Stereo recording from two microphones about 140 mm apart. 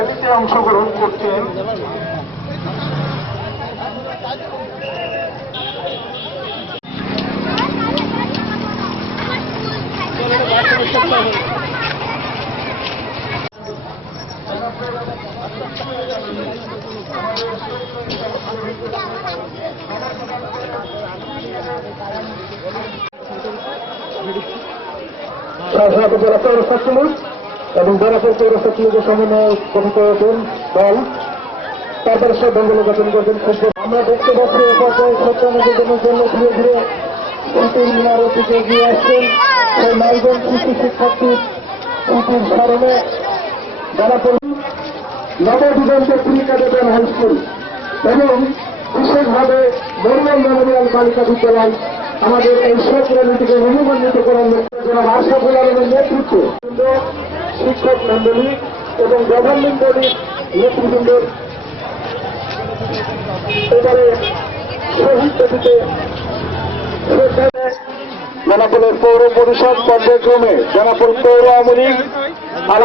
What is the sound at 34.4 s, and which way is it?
Speech, 20° left (ahead or behind).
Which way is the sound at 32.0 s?
45° right (ahead or behind).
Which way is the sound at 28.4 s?
25° right (ahead or behind).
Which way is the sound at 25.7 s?
45° right (ahead or behind).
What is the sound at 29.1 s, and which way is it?
Speech, 40° right (ahead or behind).